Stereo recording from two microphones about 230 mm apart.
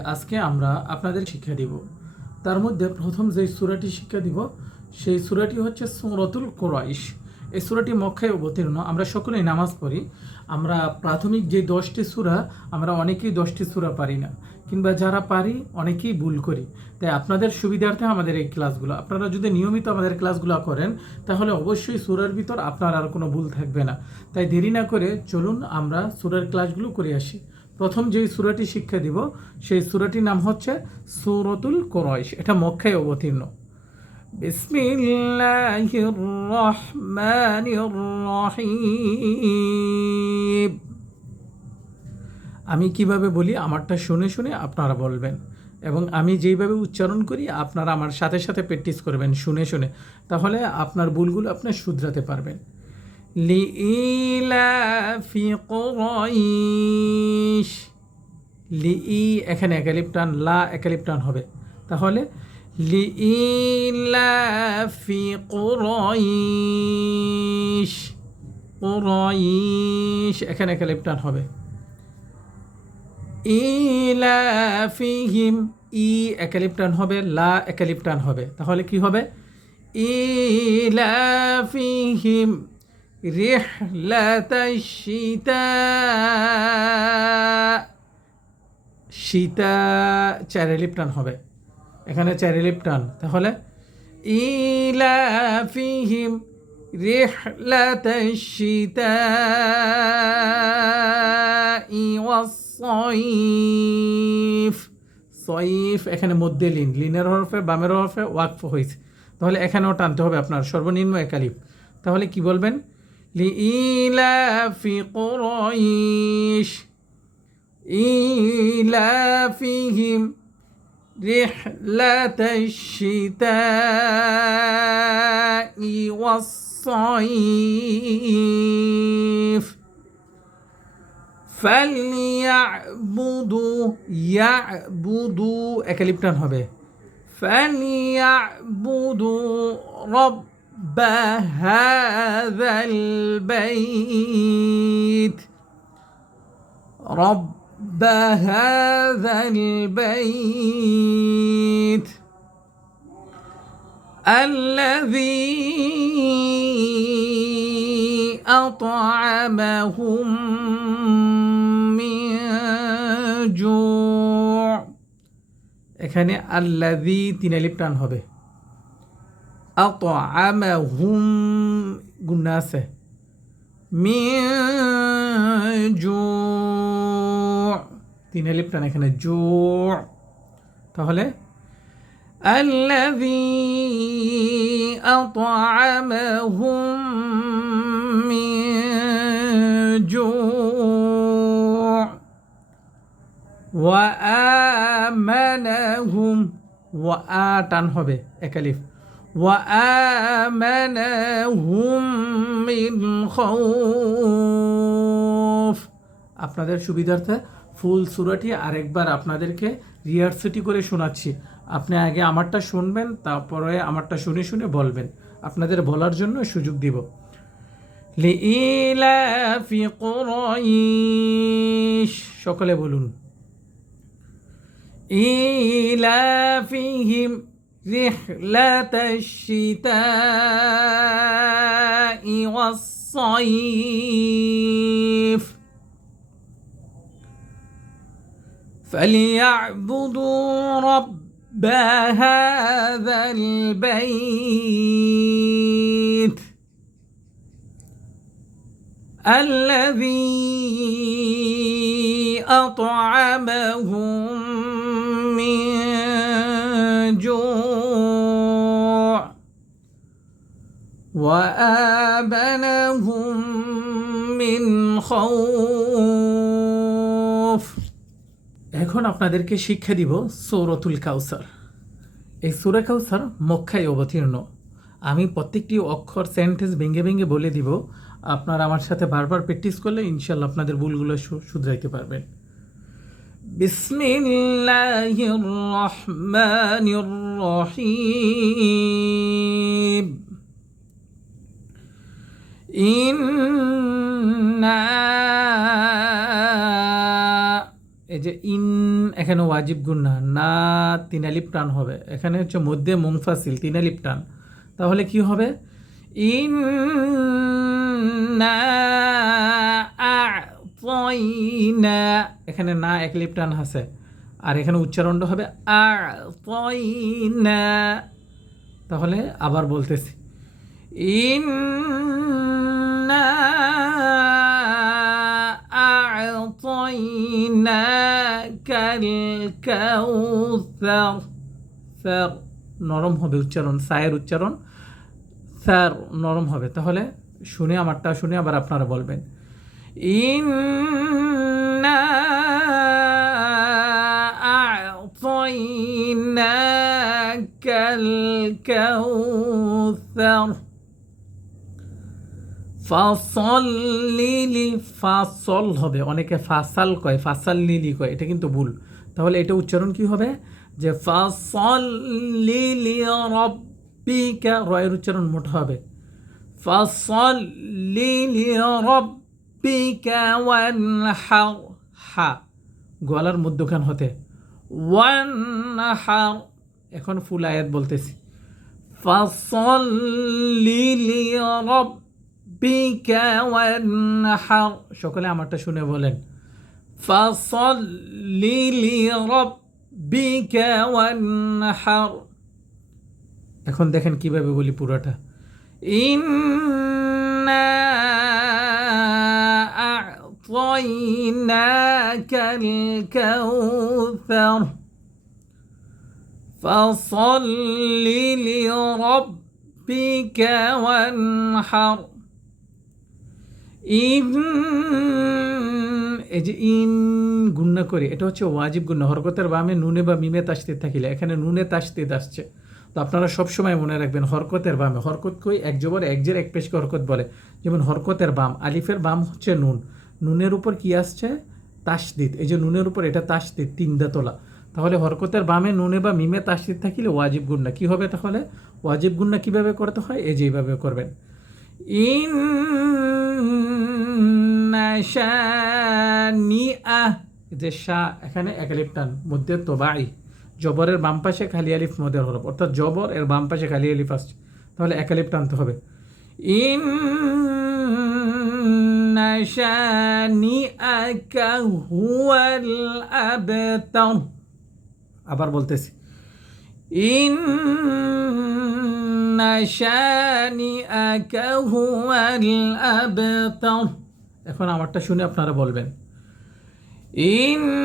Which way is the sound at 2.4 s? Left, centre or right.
Centre.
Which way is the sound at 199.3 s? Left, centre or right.
Centre.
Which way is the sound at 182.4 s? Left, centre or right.
Centre.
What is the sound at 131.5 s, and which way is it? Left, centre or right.
Speech, centre.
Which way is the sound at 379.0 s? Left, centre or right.
Centre.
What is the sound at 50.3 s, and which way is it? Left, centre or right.
Speech, centre.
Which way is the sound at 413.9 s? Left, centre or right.
Centre.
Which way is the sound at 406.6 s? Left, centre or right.
Centre.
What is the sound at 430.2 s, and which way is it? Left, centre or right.
Speech, centre.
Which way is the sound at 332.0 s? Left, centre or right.
Centre.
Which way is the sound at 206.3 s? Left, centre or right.
Centre.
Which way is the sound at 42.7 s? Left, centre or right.
Centre.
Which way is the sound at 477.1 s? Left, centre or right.
Centre.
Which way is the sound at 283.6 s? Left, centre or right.
Centre.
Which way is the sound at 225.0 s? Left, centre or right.
Centre.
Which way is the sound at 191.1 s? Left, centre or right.
Centre.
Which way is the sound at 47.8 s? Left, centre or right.
Centre.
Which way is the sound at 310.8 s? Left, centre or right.
Centre.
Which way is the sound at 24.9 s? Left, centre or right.
Centre.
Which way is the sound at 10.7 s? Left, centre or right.
Left.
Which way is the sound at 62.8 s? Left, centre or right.
Centre.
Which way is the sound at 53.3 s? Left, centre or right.
Centre.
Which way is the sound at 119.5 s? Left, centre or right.
Centre.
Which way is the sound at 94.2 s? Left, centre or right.
Centre.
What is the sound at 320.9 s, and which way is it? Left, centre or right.
Humming, centre.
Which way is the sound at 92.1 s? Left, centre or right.
Centre.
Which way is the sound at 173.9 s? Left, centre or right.
Centre.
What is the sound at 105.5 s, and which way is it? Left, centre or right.
Speech, centre.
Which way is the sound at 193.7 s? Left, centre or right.
Centre.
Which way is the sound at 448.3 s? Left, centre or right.
Centre.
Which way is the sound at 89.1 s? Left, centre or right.
Centre.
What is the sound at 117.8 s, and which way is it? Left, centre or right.
Speech, centre.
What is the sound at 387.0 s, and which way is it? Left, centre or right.
Speech, centre.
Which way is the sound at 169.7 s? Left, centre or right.
Centre.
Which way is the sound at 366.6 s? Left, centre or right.
Centre.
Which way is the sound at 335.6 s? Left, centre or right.
Centre.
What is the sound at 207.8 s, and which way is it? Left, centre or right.
Speech, centre.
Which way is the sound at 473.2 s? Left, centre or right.
Left.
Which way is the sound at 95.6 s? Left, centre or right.
Centre.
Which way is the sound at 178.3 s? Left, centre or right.
Centre.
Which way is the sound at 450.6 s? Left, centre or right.
Centre.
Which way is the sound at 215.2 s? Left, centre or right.
Centre.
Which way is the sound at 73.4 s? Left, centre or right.
Centre.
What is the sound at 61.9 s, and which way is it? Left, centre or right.
Speech, centre.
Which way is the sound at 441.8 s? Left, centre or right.
Centre.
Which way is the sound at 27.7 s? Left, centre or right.
Left.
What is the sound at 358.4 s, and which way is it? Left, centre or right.
Speech, centre.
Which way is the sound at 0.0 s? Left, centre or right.
Centre.